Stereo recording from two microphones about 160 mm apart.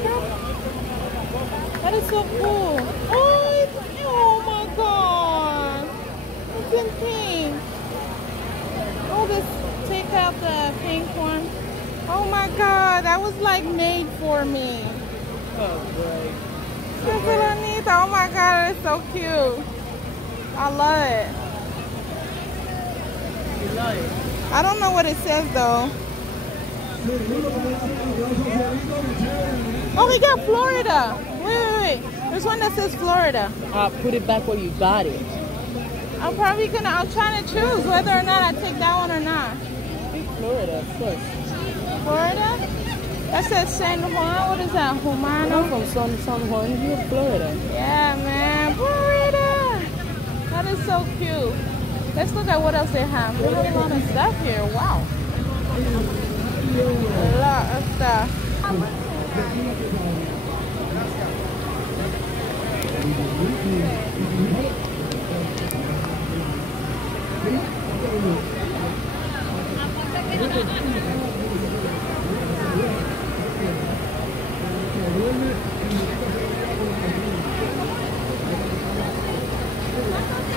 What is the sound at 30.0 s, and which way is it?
Speech, 20° left (ahead or behind).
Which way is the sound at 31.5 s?
15° left (ahead or behind).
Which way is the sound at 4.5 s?
35° left (ahead or behind).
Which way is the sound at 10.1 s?
45° left (ahead or behind).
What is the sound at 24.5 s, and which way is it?
Speech, 20° left (ahead or behind).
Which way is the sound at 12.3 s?
20° left (ahead or behind).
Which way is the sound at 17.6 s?
15° left (ahead or behind).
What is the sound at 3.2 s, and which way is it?
Boat, 45° left (ahead or behind).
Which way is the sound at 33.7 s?
45° right (ahead or behind).